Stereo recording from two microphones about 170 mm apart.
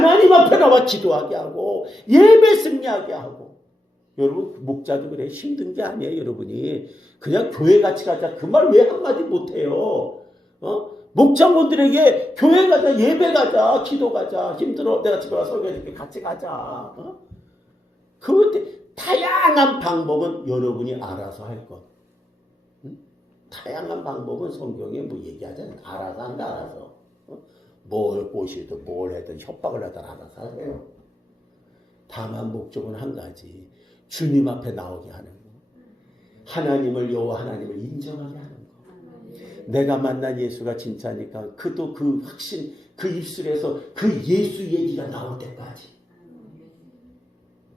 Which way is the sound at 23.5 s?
Centre (ahead or behind).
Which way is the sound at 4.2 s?
10° right (ahead or behind).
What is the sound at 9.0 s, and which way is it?
Speech, 5° left (ahead or behind).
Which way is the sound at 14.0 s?
Centre (ahead or behind).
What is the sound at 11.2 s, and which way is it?
Speech, 5° right (ahead or behind).